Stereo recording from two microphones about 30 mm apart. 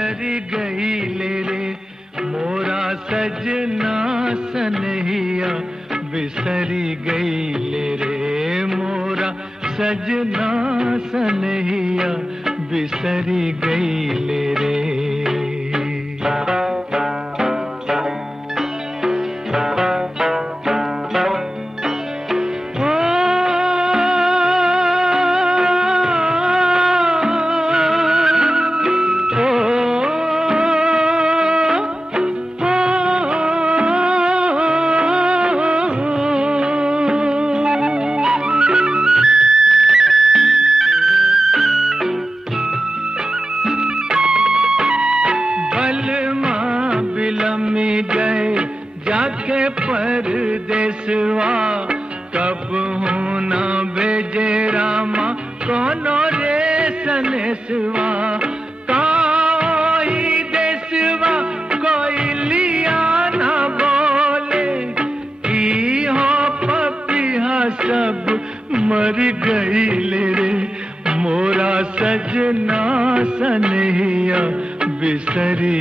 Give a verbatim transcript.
गई ले रे मोरा सजना सनहिया बिसरी गई ले रे मोरा सजना सनहिया बिसरी गई ले रे। जाके परदेसवा कब होना भेजे रामा कोनो रे सनेसवा कोई देसवा कोई लिया ना बोले की हो पपिया सब मर गई ले रे मोरा सजना सनहिया बिसरी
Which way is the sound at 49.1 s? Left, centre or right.
Right.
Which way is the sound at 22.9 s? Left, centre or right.
Centre.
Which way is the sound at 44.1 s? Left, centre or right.
Right.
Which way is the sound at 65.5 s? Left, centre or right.
Right.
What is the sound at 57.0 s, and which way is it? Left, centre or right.
Music, right.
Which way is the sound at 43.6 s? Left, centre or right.
Centre.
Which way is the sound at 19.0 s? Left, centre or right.
Centre.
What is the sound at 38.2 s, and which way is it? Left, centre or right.
Music, right.